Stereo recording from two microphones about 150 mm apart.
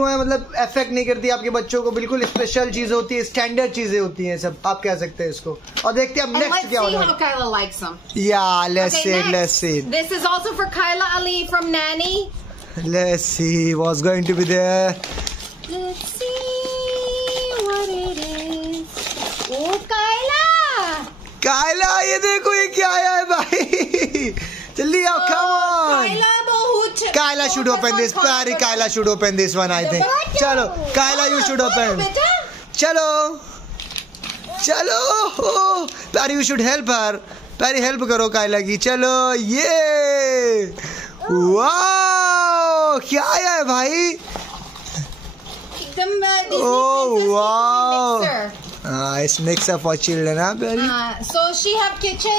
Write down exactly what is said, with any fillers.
मतलब अफेक्ट नहीं करती आपके बच्चों को, बिल्कुल स्पेशल चीजें होती है, स्टैंडर्ड चीजें होती हैं सब, आप कह सकते हैं इसको। और देखते हैं अब नेक्स्ट क्या होगा। How Kyla likes them. Yeah, let's okay, see, next. let's see. This is also for Kyla Ali from Nanny. Let's see what's going to be there. Let's see what it is. Oh, Kyla! Kyla, ये देखो ये क्या आया है भाई। जल्दी आओ, come on. Kyla, Kyla should open this. Plari, Kyla should open this one, I think. Chalo, Kyla, you should open. Chalo, chalo. Oh, Plari, you should help her. Plari, help करो Kyla की. चलो, ये. Wow, क्या आया है भाई? एकदम Oh wow. Ah, it's mixer for children, huh, Plari? So she have kitchen.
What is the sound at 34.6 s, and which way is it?
Speech, 5° left (ahead or behind).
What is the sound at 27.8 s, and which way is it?
Speech, 5° right (ahead or behind).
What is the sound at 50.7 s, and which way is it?
Speech, 20° left (ahead or behind).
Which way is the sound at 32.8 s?
5° left (ahead or behind).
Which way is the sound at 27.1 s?
Centre (ahead or behind).